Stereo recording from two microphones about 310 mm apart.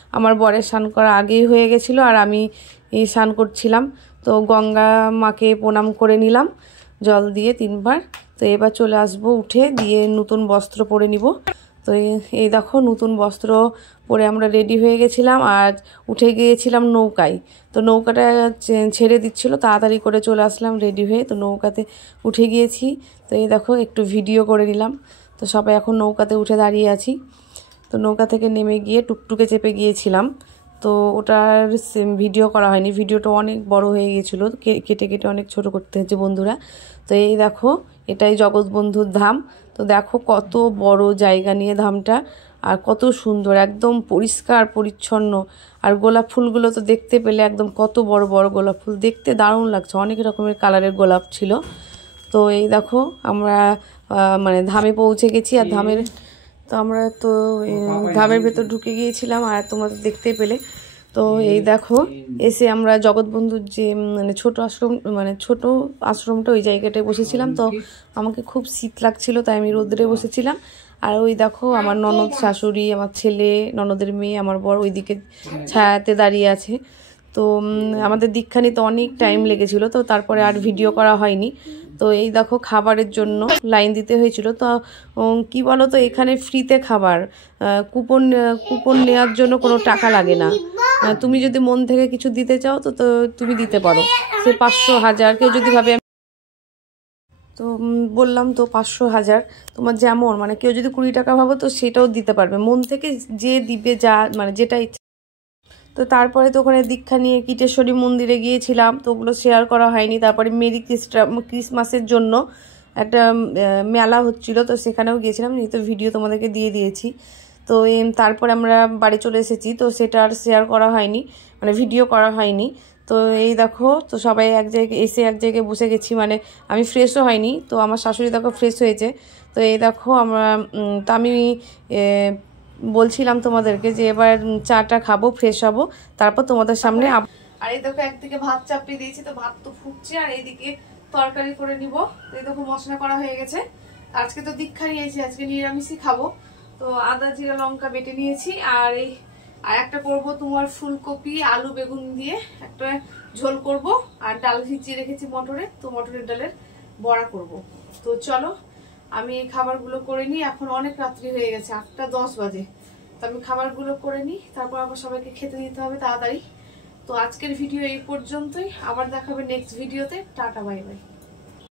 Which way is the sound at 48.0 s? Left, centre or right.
Centre.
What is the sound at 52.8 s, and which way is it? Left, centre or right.
Speech, centre.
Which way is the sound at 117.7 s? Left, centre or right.
Centre.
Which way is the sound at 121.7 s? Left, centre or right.
Centre.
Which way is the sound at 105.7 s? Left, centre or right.
Centre.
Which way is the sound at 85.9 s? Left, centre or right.
Centre.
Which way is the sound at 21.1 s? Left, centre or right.
Centre.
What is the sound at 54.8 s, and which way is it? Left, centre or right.
Speech, centre.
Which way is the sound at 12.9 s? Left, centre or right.
Centre.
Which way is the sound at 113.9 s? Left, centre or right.
Centre.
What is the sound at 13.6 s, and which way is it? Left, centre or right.
Speech, centre.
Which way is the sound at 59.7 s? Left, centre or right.
Centre.